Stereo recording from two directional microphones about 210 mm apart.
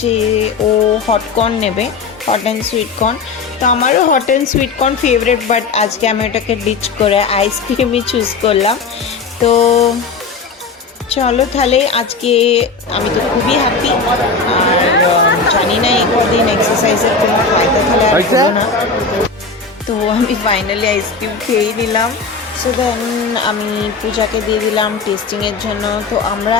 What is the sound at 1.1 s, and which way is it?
Speech, 30° left (ahead or behind).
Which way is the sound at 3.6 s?
35° left (ahead or behind).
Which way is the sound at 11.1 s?
30° left (ahead or behind).